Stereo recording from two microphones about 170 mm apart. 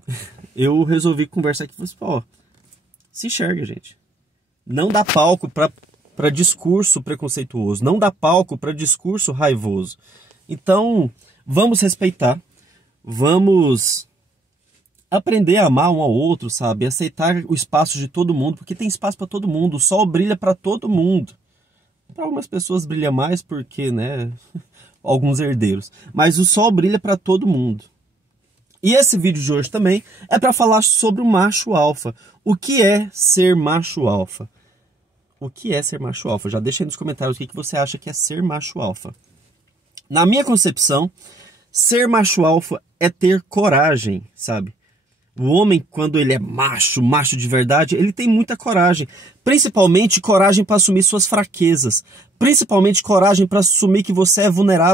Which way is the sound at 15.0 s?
15° right (ahead or behind).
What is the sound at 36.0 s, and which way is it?
Speech, 20° right (ahead or behind).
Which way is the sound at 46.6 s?
15° right (ahead or behind).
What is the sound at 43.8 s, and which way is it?
Speech, 15° right (ahead or behind).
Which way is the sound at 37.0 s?
20° right (ahead or behind).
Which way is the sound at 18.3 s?
15° right (ahead or behind).